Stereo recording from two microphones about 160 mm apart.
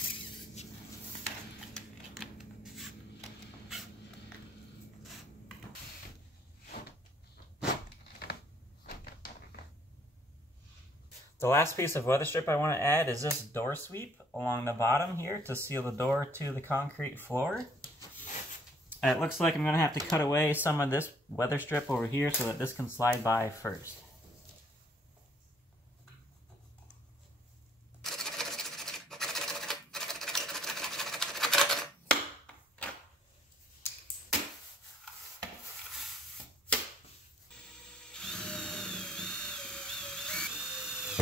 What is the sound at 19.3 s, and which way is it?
Speech, 15° left (ahead or behind).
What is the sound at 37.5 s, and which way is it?
Printer, 5° left (ahead or behind).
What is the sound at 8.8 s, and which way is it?
Door, 65° left (ahead or behind).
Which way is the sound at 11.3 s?
15° left (ahead or behind).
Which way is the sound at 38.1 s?
5° left (ahead or behind).